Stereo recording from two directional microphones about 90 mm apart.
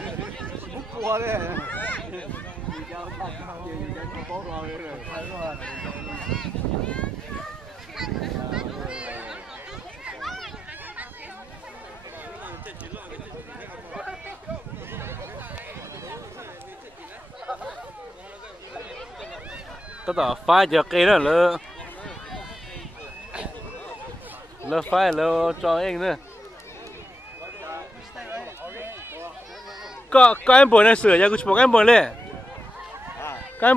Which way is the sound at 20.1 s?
5° right (ahead or behind).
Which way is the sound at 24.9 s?
Centre (ahead or behind).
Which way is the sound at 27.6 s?
25° right (ahead or behind).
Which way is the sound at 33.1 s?
25° left (ahead or behind).